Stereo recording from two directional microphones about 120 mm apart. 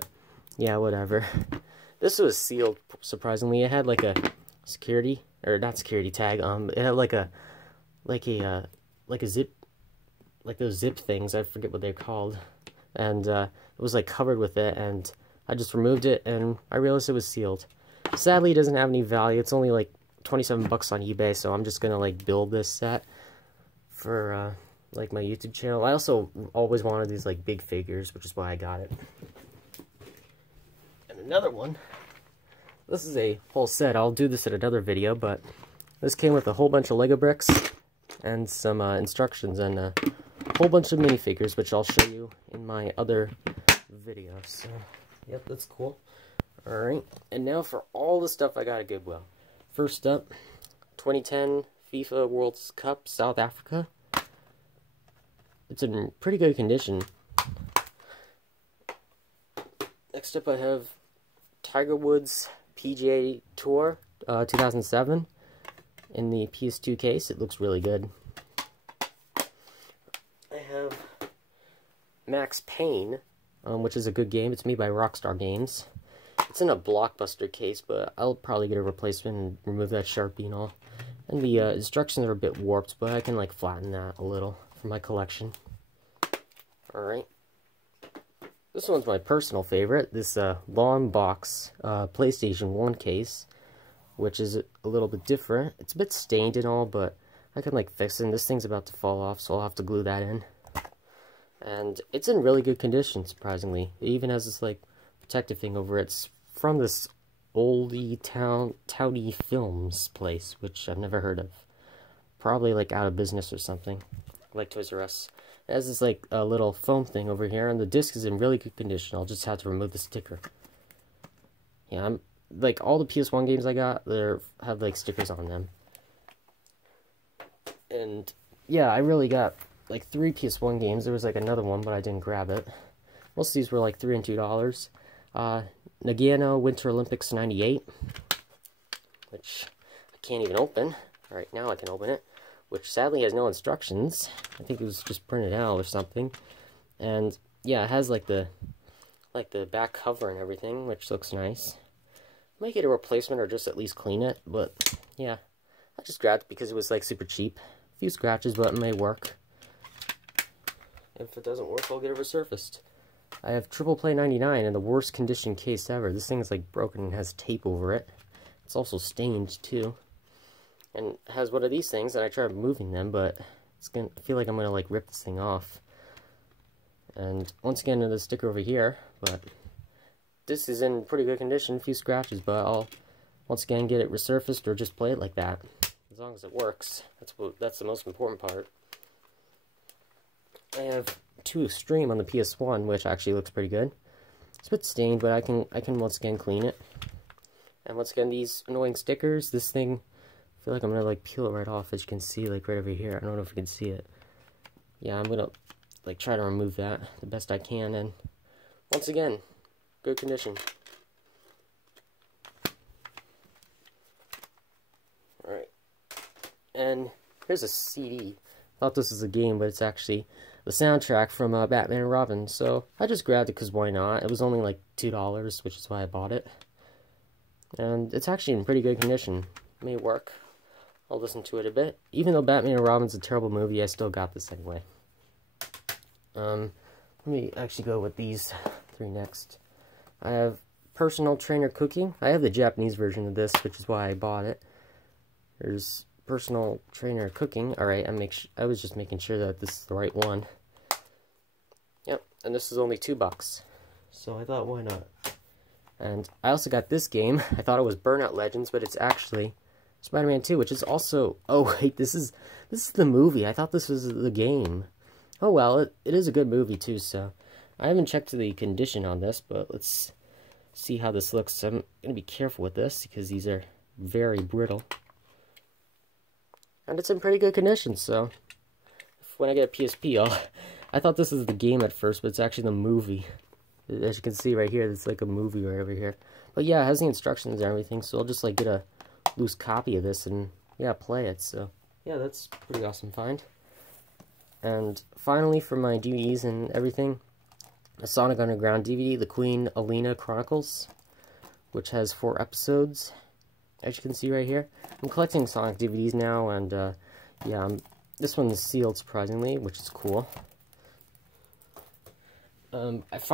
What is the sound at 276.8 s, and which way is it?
Speech, 25° right (ahead or behind).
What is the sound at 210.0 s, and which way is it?
Speech, 40° right (ahead or behind).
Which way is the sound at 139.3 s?
45° right (ahead or behind).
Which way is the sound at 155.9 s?
30° right (ahead or behind).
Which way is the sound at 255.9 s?
30° right (ahead or behind).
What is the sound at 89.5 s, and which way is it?
Speech, 25° right (ahead or behind).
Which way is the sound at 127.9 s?
50° right (ahead or behind).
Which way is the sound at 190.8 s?
45° right (ahead or behind).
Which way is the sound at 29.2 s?
40° right (ahead or behind).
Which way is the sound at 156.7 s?
25° right (ahead or behind).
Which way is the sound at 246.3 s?
30° right (ahead or behind).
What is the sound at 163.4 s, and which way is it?
Speech, 30° right (ahead or behind).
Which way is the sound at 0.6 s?
30° right (ahead or behind).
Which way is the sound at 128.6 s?
30° right (ahead or behind).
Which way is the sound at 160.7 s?
45° right (ahead or behind).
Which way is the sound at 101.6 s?
40° right (ahead or behind).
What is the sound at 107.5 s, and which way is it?
Speech, 35° right (ahead or behind).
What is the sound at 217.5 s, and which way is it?
Speech, 30° right (ahead or behind).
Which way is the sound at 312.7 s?
45° right (ahead or behind).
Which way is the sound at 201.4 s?
25° right (ahead or behind).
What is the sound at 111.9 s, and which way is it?
Speech, 35° right (ahead or behind).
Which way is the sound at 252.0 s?
40° right (ahead or behind).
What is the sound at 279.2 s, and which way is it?
Speech, 45° right (ahead or behind).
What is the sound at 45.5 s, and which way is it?
Speech, 40° right (ahead or behind).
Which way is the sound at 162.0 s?
45° right (ahead or behind).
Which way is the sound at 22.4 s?
35° right (ahead or behind).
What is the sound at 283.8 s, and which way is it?
Speech, 30° right (ahead or behind).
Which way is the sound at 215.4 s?
45° right (ahead or behind).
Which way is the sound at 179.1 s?
40° right (ahead or behind).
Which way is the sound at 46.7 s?
30° right (ahead or behind).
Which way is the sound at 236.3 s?
35° right (ahead or behind).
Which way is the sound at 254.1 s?
55° right (ahead or behind).